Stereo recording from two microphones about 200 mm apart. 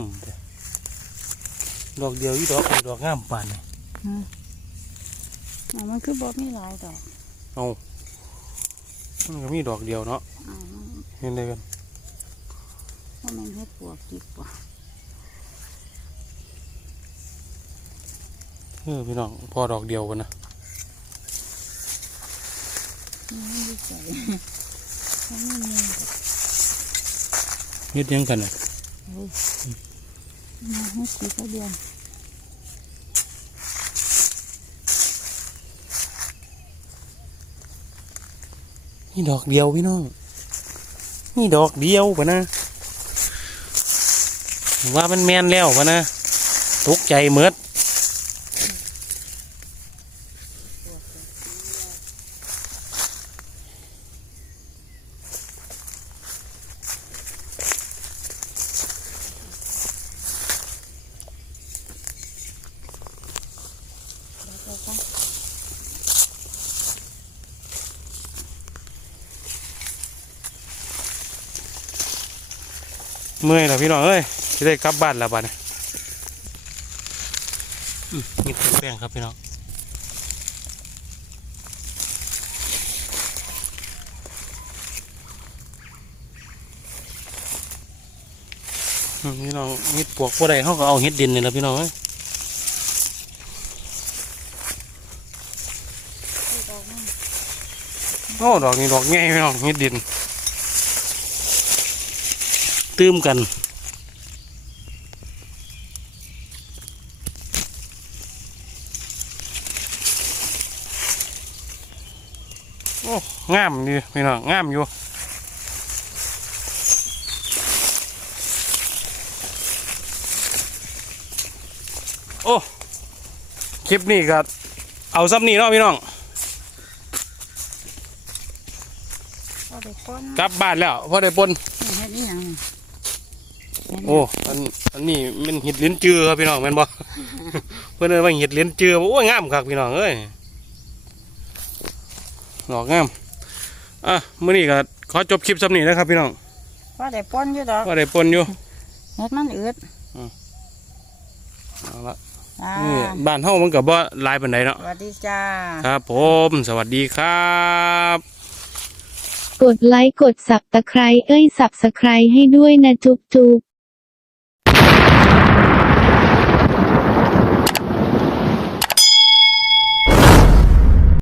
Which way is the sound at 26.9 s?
5° left (ahead or behind).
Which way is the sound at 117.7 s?
10° right (ahead or behind).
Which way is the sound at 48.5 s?
45° right (ahead or behind).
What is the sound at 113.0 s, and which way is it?
Speech, 5° left (ahead or behind).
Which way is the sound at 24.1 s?
60° right (ahead or behind).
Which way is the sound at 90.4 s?
20° right (ahead or behind).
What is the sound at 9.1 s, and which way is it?
Speech, 5° right (ahead or behind).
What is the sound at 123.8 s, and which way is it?
Speech, 10° right (ahead or behind).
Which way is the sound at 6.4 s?
25° left (ahead or behind).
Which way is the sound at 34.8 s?
15° right (ahead or behind).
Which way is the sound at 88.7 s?
Centre (ahead or behind).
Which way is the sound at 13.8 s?
5° left (ahead or behind).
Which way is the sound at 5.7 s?
40° left (ahead or behind).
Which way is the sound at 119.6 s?
Centre (ahead or behind).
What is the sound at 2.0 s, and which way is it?
Speech, 10° left (ahead or behind).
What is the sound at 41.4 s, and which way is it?
Speech, 15° right (ahead or behind).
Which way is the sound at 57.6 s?
Centre (ahead or behind).